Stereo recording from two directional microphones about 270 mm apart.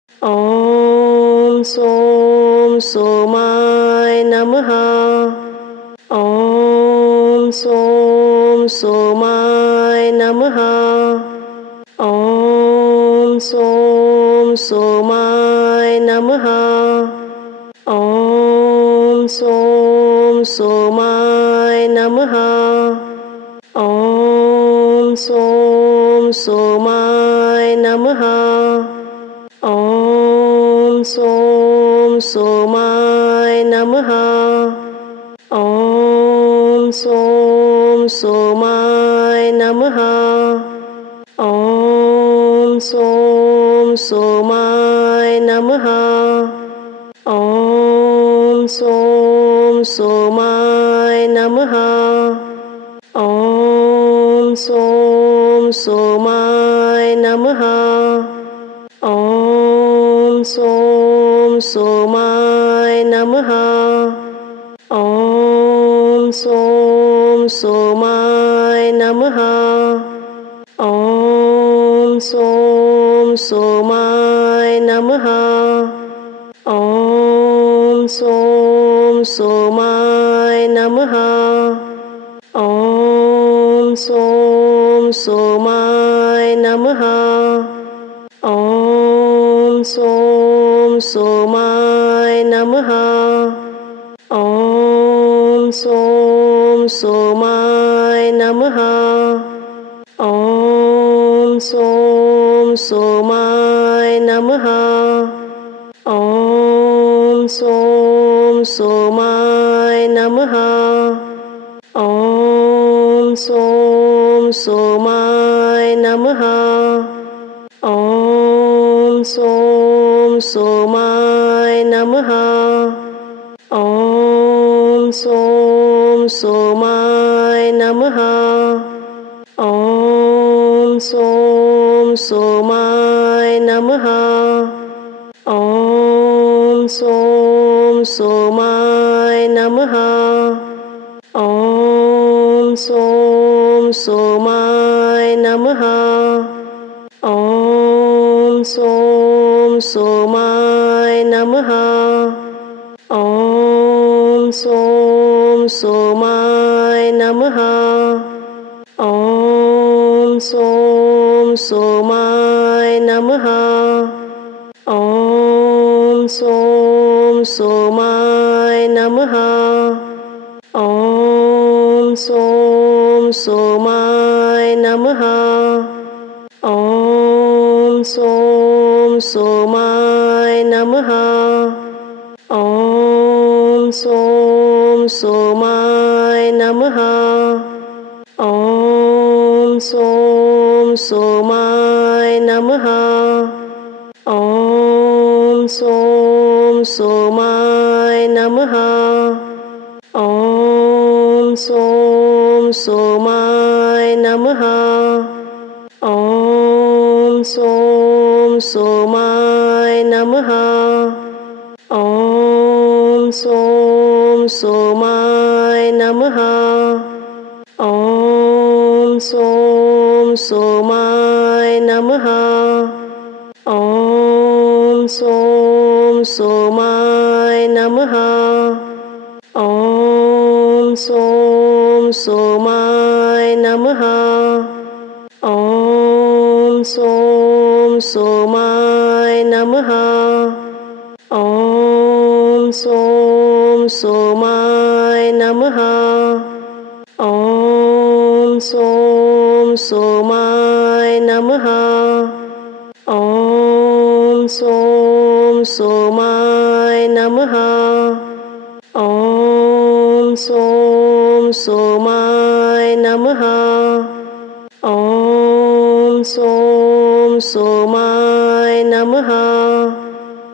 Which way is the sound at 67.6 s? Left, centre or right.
Left.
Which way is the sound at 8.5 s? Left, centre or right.
Left.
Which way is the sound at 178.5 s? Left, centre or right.
Left.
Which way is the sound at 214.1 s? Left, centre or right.
Left.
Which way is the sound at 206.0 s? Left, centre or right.
Left.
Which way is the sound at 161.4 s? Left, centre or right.
Left.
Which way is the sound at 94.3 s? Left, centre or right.
Left.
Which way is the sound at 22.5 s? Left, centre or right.
Left.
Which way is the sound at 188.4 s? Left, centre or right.
Left.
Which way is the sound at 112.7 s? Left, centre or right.
Left.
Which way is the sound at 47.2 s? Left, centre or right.
Left.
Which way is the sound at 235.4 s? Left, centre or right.
Left.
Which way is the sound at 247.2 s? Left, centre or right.
Left.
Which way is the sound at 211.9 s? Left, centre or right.
Left.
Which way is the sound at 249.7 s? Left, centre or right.
Left.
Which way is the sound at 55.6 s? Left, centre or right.
Left.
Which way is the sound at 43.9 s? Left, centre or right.
Left.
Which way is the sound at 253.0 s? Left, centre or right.
Left.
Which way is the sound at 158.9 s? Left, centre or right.
Left.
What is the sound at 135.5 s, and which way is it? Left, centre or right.
Mantra, left.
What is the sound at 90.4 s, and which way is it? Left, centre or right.
Mantra, left.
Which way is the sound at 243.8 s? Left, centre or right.
Left.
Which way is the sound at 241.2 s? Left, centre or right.
Left.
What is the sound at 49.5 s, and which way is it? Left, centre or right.
Mantra, left.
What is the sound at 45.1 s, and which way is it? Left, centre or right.
Mantra, left.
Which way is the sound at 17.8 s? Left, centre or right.
Left.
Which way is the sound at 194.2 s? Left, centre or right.
Left.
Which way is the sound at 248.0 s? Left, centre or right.
Left.